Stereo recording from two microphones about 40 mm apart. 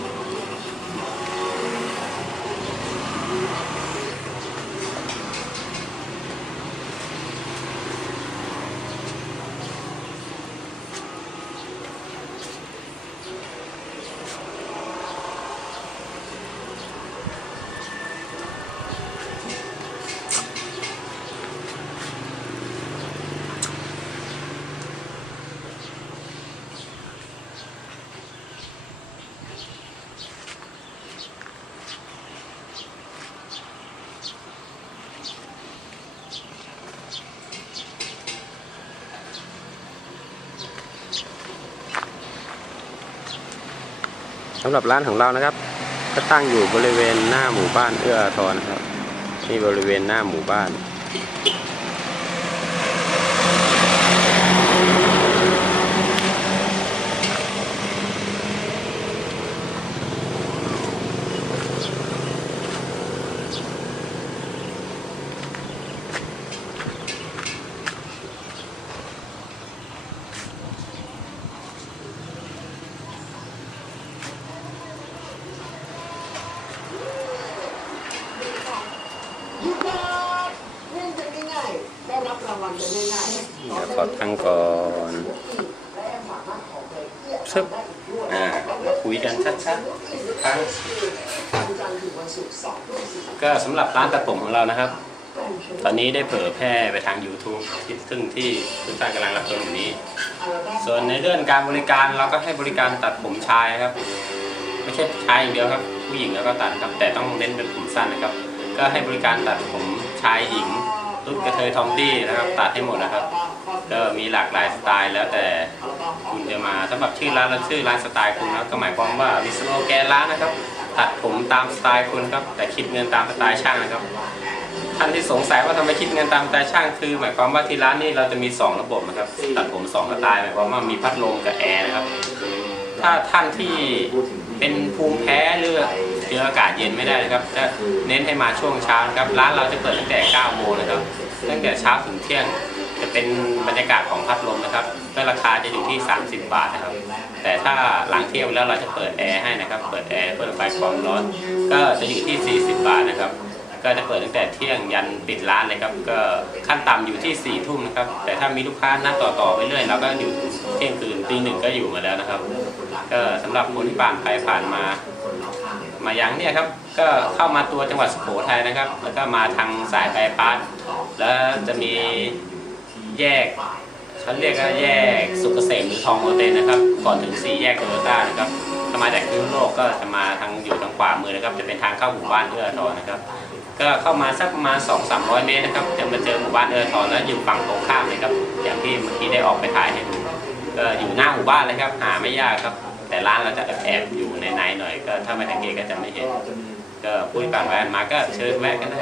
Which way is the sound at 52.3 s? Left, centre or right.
Centre.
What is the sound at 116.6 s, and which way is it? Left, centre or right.
Speech, centre.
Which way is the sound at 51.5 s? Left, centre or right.
Right.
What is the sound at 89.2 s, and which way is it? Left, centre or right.
Speech, centre.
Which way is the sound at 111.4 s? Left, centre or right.
Centre.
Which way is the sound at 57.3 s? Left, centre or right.
Centre.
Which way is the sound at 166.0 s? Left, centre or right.
Centre.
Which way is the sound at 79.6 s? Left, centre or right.
Centre.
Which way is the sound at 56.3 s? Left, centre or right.
Left.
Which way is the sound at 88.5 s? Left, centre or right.
Centre.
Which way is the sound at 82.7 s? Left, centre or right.
Left.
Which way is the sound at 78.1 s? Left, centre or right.
Centre.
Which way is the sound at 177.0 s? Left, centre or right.
Centre.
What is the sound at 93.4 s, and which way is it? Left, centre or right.
Speech, centre.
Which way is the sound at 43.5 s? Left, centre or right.
Centre.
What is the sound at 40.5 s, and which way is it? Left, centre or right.
Insect, centre.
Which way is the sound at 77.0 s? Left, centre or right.
Centre.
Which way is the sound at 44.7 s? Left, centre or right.
Centre.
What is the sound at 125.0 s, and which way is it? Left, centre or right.
Speech, centre.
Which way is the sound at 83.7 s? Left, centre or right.
Centre.